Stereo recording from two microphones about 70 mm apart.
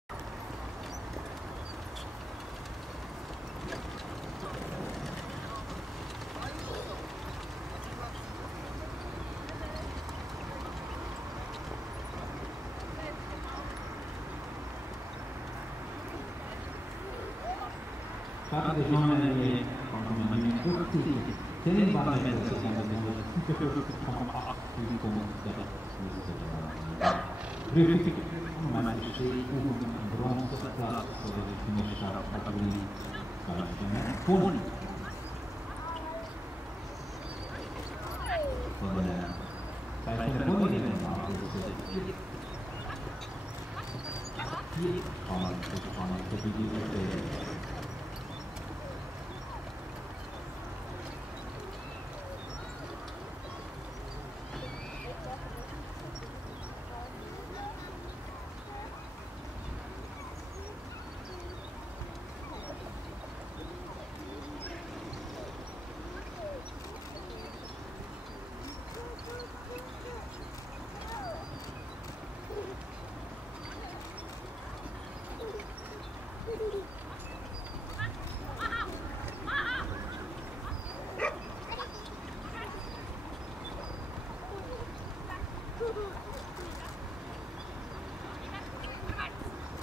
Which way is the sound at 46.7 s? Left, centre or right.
Centre.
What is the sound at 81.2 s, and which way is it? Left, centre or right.
Bow-wow, centre.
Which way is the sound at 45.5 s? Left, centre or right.
Centre.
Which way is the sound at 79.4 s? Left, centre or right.
Centre.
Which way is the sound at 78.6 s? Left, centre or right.
Centre.